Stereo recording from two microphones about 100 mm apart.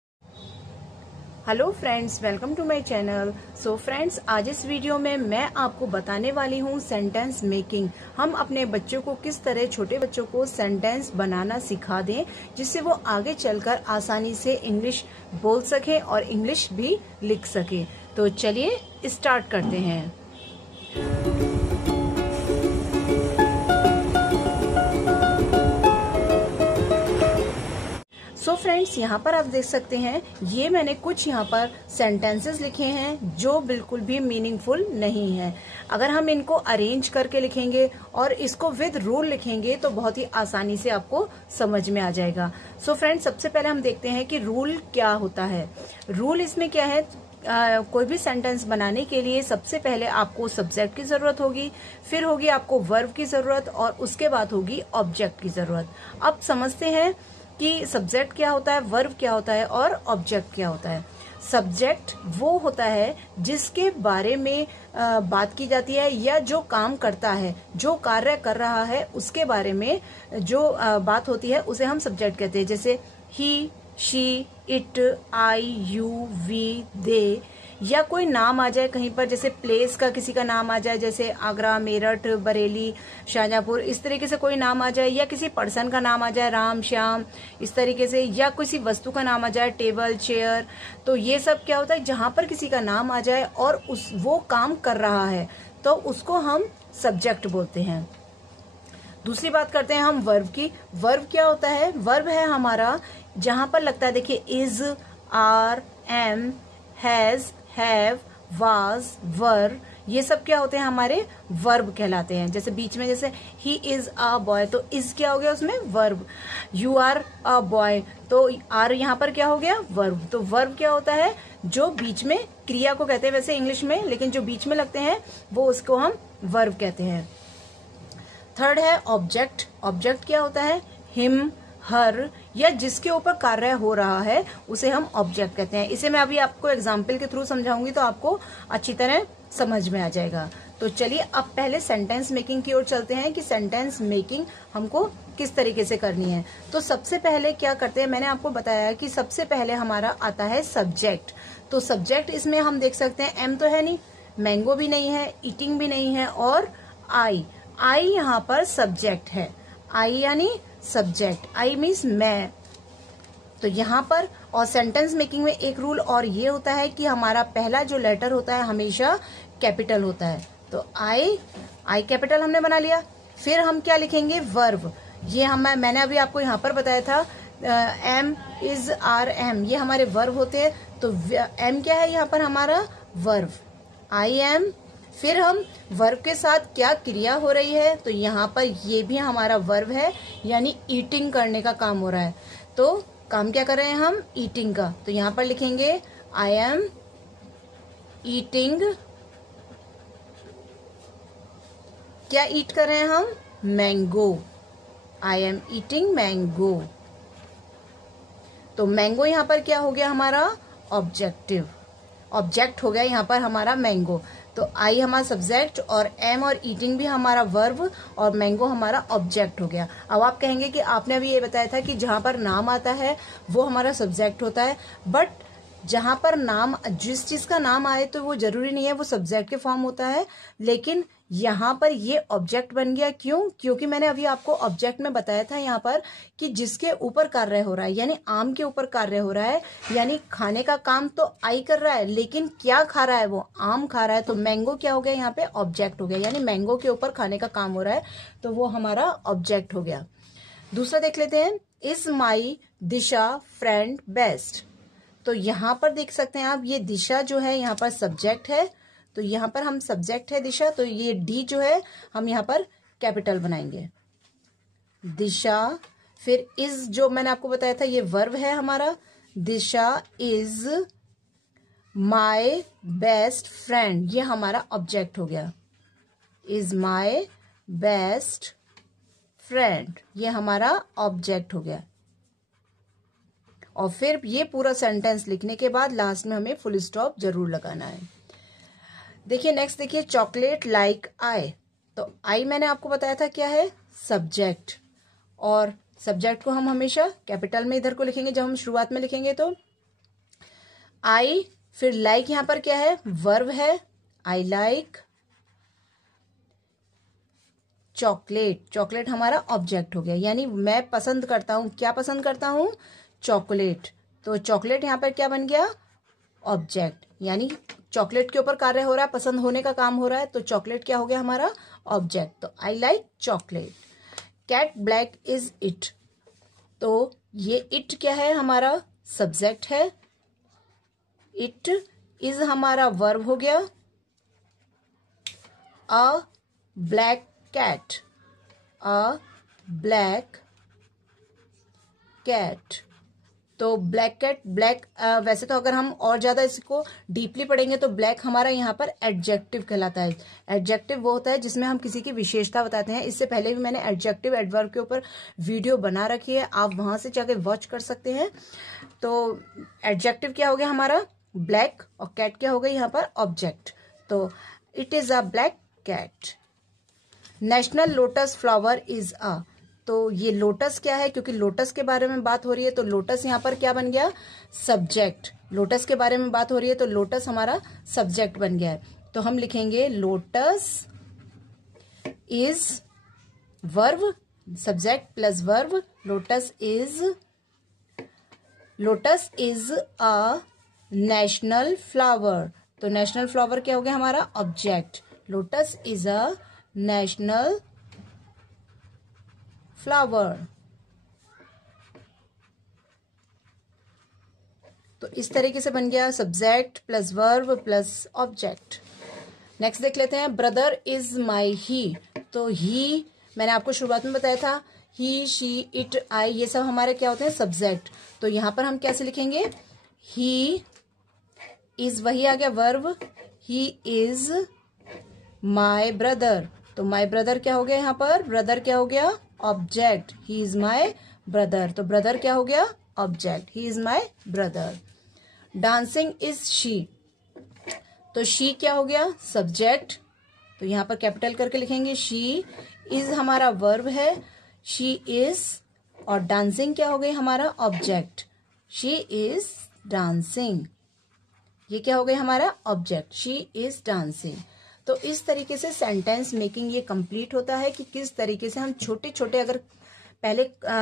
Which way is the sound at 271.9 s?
40° left (ahead or behind).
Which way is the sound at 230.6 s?
30° left (ahead or behind).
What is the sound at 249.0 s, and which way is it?
Speech, 40° left (ahead or behind).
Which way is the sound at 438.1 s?
50° left (ahead or behind).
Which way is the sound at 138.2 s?
20° left (ahead or behind).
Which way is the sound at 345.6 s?
40° left (ahead or behind).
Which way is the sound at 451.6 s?
45° left (ahead or behind).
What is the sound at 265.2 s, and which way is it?
A woman's voice, 40° left (ahead or behind).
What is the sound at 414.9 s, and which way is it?
Speech, 40° left (ahead or behind).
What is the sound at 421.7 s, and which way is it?
Speech, 50° left (ahead or behind).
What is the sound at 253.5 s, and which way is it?
Speech, 30° left (ahead or behind).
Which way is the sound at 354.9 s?
40° left (ahead or behind).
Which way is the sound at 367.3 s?
35° left (ahead or behind).